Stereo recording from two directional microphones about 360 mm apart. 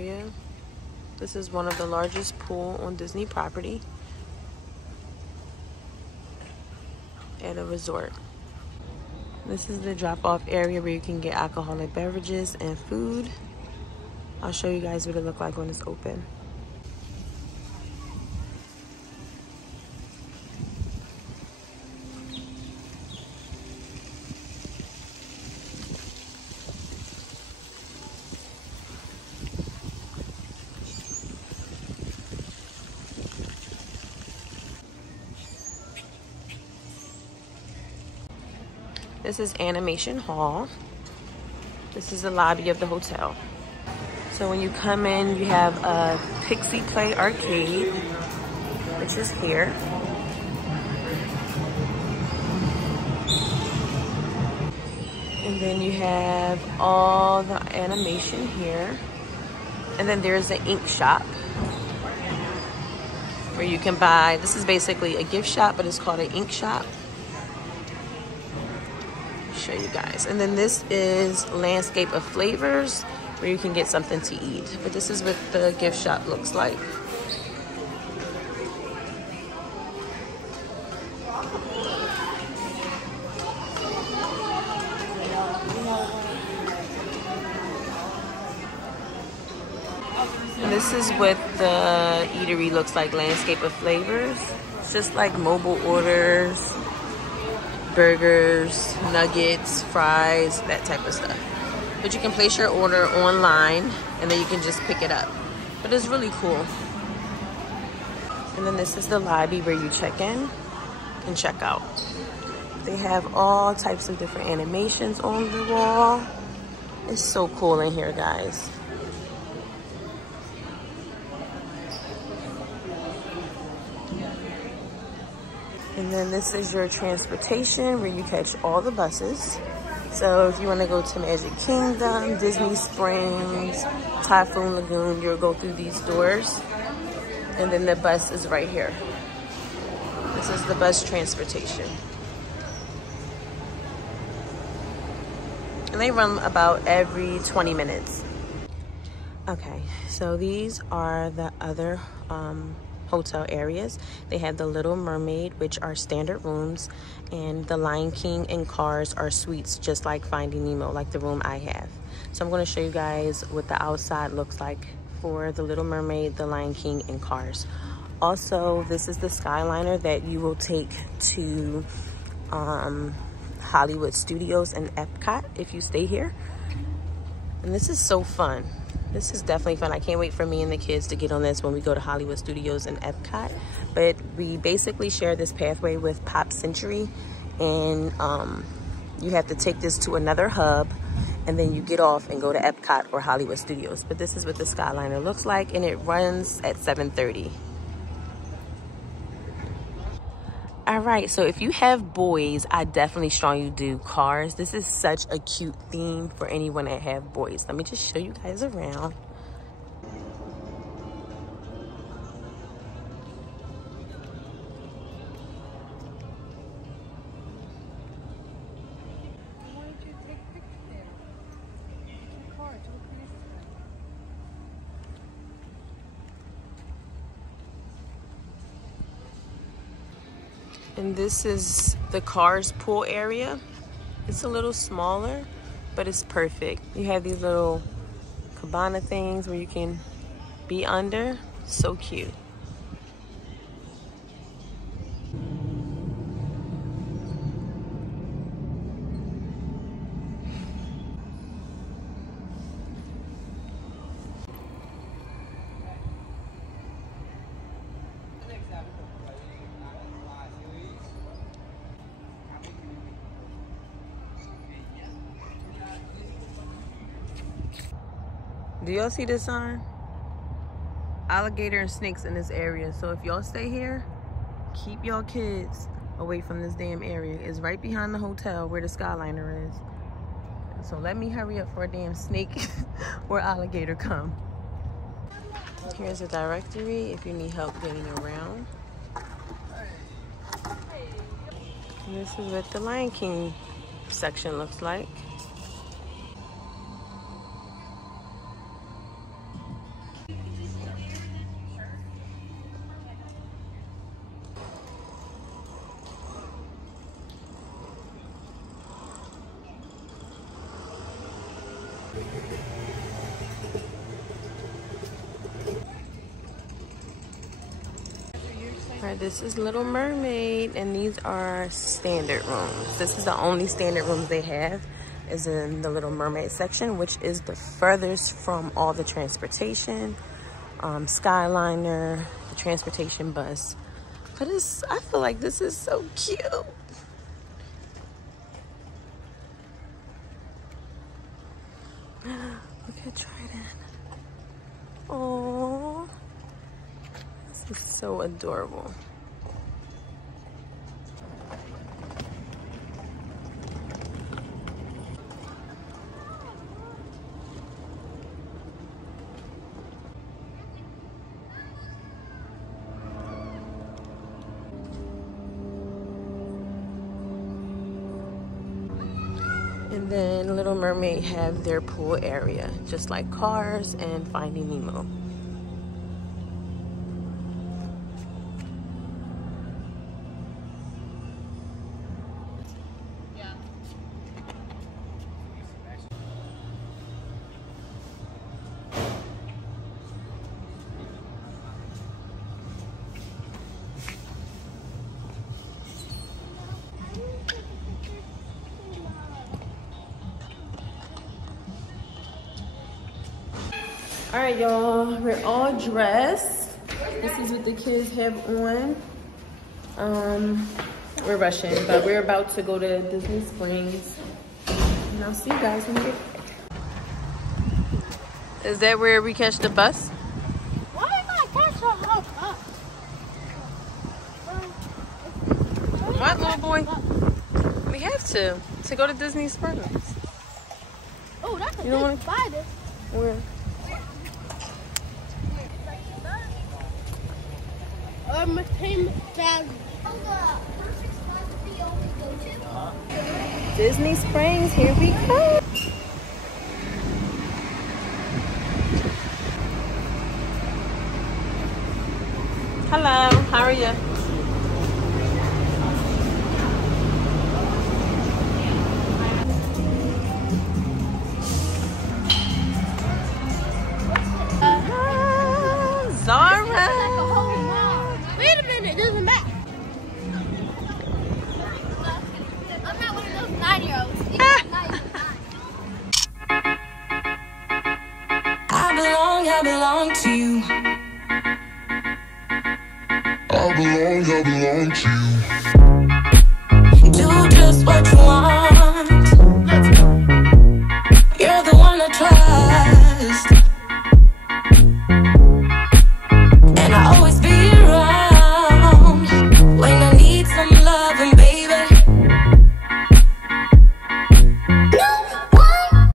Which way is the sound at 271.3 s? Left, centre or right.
Centre.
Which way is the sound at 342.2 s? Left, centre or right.
Centre.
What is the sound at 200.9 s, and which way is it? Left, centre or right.
Speech, centre.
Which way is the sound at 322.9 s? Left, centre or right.
Centre.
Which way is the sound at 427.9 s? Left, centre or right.
Centre.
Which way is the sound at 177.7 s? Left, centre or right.
Centre.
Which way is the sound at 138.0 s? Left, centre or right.
Centre.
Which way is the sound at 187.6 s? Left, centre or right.
Centre.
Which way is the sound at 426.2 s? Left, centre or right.
Centre.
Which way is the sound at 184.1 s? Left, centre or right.
Centre.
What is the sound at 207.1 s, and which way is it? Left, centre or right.
Speech, centre.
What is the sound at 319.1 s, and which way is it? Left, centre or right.
A woman's voice, centre.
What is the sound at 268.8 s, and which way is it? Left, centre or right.
Speech, centre.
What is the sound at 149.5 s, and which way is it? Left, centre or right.
Speech, centre.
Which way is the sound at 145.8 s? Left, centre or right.
Centre.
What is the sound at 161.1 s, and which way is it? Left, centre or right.
Speech, centre.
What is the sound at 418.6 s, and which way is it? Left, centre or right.
Speech, centre.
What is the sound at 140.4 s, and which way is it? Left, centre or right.
Speech, centre.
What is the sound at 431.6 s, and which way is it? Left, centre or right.
Speech, centre.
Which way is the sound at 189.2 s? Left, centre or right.
Centre.